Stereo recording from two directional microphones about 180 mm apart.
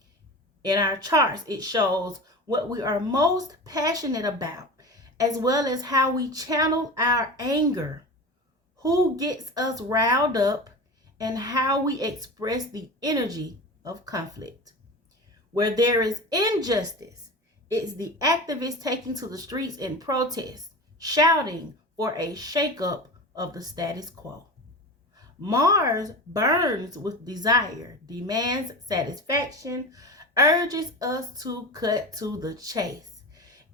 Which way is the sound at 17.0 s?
20° right (ahead or behind).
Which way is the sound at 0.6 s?
20° right (ahead or behind).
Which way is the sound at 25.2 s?
20° right (ahead or behind).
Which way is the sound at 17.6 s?
20° right (ahead or behind).